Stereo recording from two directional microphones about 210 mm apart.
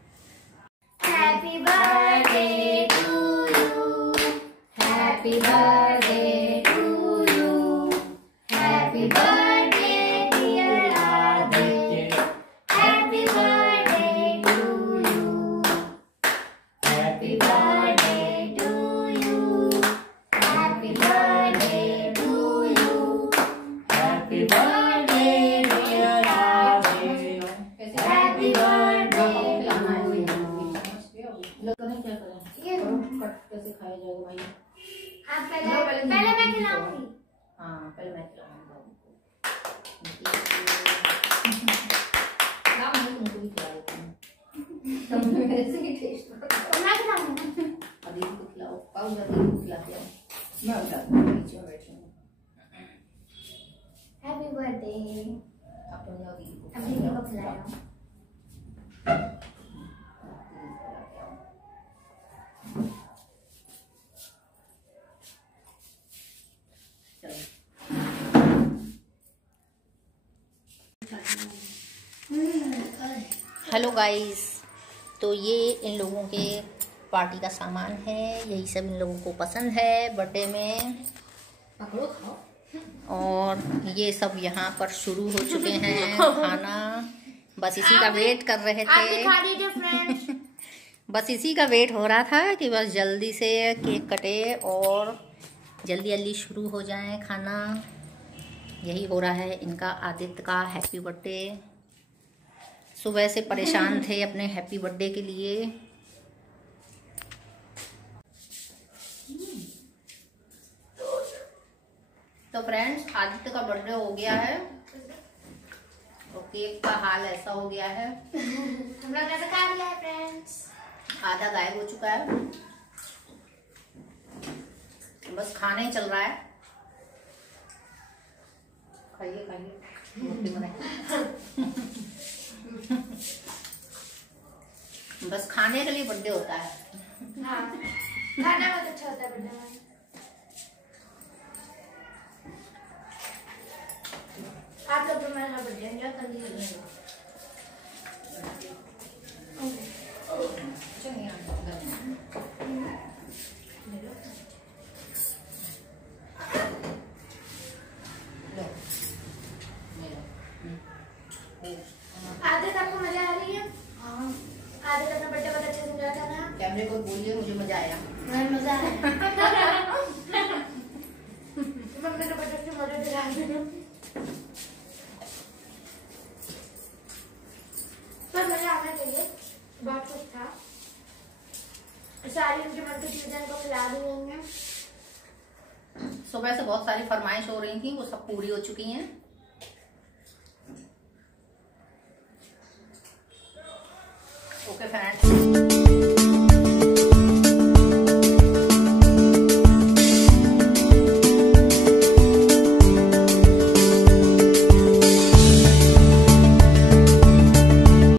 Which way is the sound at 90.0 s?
Centre (ahead or behind).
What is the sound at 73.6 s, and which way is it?
Speech, centre (ahead or behind).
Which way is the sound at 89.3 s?
15° right (ahead or behind).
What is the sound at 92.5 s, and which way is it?
A woman's voice, centre (ahead or behind).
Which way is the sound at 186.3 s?
5° right (ahead or behind).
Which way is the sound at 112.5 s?
5° right (ahead or behind).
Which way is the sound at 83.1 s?
5° right (ahead or behind).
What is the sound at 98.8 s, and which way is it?
A woman's voice, centre (ahead or behind).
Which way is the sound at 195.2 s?
Centre (ahead or behind).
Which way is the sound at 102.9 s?
Centre (ahead or behind).